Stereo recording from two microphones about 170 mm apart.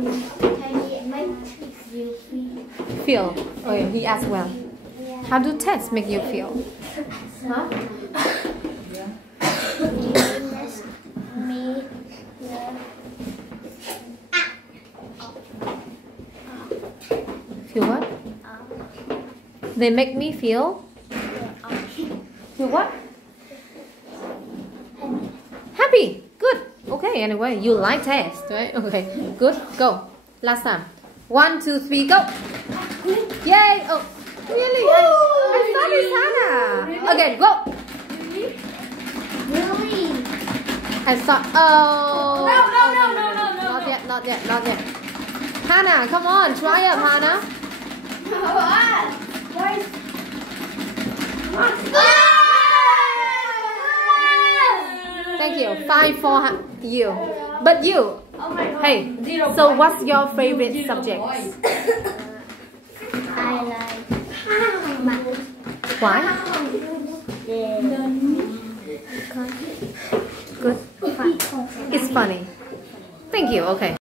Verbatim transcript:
Feel. Oh, yeah, he as well. How do tests make you feel? Huh? Feel what? They make me feel? Feel what? Happy. Good. Okay, anyway, you like tests, right? Okay, good. Go. Last time. One, two, three, go. Yay. Oh, really? Ooh, I, I thought it's Hannah. Really? Okay, go. Really? Really? I thought, oh. No, no, no, no, no, no. Not yet, not yet, not yet. Hannah, come on, try it, Hannah. What? Guys. Thank you. Five for you. But you. Oh my God. Hey. Zero so what's your favorite zero subject? I like math. Why? Yeah. Good. Fun. It's funny. Thank you. Okay.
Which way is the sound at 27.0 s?
10° right (ahead or behind).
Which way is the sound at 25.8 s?
Centre (ahead or behind).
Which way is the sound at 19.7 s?
Centre (ahead or behind).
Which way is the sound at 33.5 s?
20° right (ahead or behind).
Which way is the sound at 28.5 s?
25° right (ahead or behind).